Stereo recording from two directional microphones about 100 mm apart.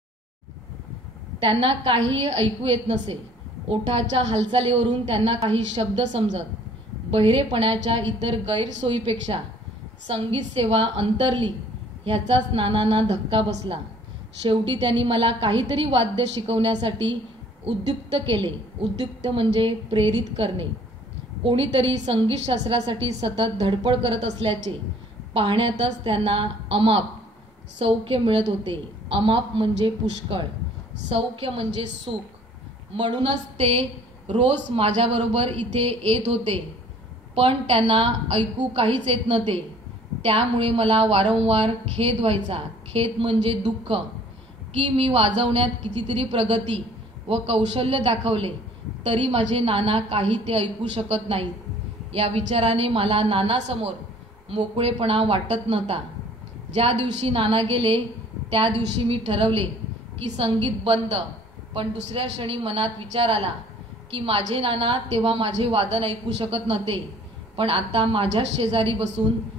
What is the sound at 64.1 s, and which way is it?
A woman's voice, 70° right (ahead or behind).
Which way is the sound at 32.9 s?
55° right (ahead or behind).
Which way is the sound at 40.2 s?
75° right (ahead or behind).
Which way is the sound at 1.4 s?
70° right (ahead or behind).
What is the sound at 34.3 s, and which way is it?
A woman's voice, 80° right.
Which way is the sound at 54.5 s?
85° right.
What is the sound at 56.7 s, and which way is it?
A woman's voice, 90° right.